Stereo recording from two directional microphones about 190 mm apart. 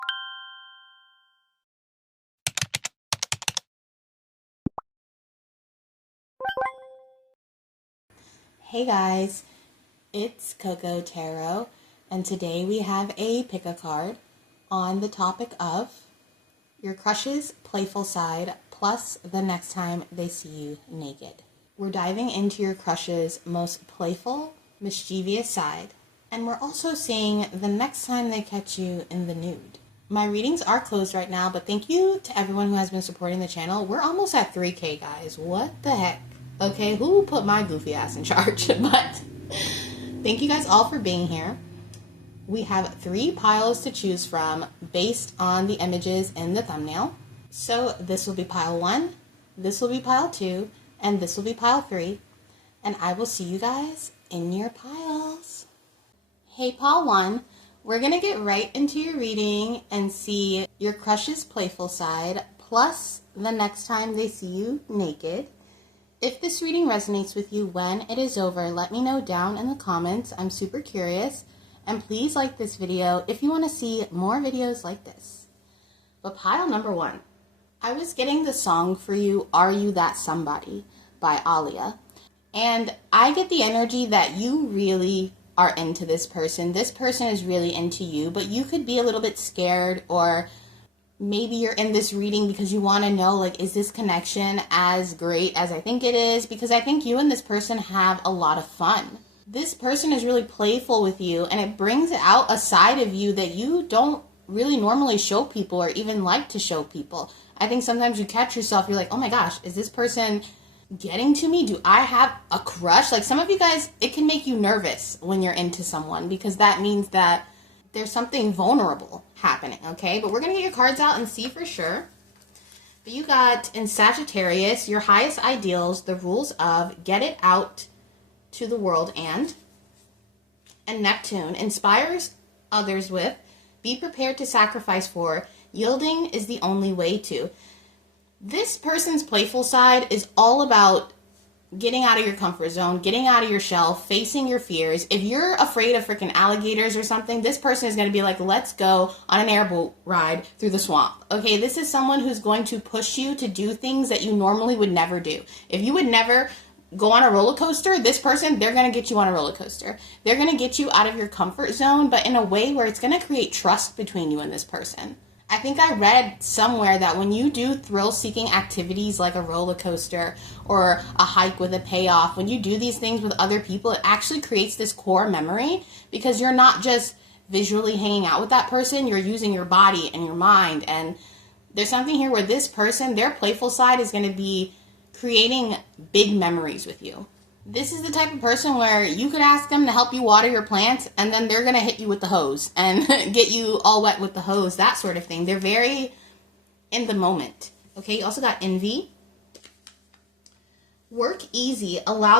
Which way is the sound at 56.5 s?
25° left (ahead or behind).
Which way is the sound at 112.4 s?
30° left (ahead or behind).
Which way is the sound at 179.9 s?
30° left (ahead or behind).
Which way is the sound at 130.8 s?
35° left (ahead or behind).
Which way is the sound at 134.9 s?
35° left (ahead or behind).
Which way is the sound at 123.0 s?
40° left (ahead or behind).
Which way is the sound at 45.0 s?
30° left (ahead or behind).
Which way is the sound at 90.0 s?
30° left (ahead or behind).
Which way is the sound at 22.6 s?
35° left (ahead or behind).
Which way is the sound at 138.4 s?
35° left (ahead or behind).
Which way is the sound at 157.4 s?
35° left (ahead or behind).